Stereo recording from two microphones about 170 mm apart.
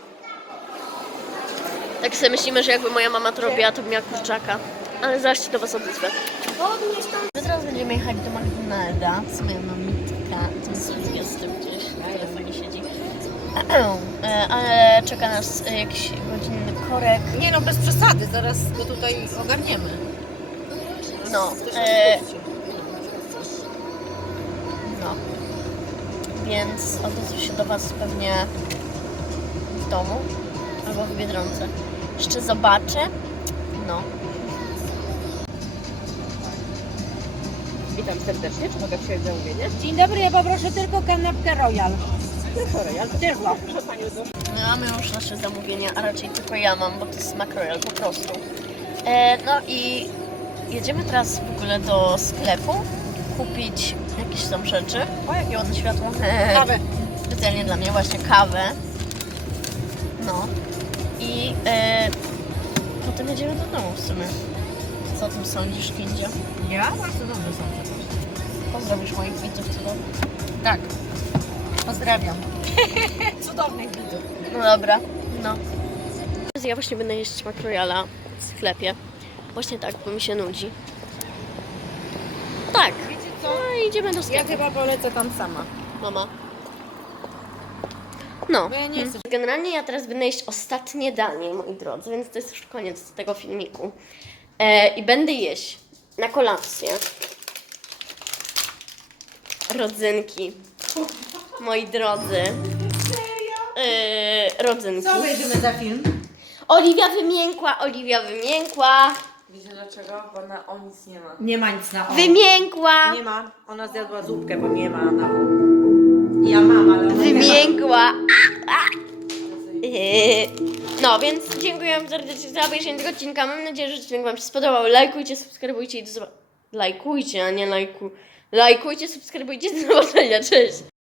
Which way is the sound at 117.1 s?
Centre (ahead or behind).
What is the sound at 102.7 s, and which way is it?
Music, 15° right (ahead or behind).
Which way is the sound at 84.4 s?
50° left (ahead or behind).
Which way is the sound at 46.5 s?
5° right (ahead or behind).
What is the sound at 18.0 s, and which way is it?
A woman's voice, 25° right (ahead or behind).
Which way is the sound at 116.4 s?
25° right (ahead or behind).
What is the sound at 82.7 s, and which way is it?
Speech, 5° right (ahead or behind).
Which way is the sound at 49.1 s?
5° right (ahead or behind).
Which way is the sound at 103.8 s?
Centre (ahead or behind).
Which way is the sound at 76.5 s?
5° left (ahead or behind).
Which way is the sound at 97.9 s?
35° right (ahead or behind).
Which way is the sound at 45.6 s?
10° left (ahead or behind).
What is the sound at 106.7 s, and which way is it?
A child's voice, 25° left (ahead or behind).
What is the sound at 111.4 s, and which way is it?
A woman's voice, 60° right (ahead or behind).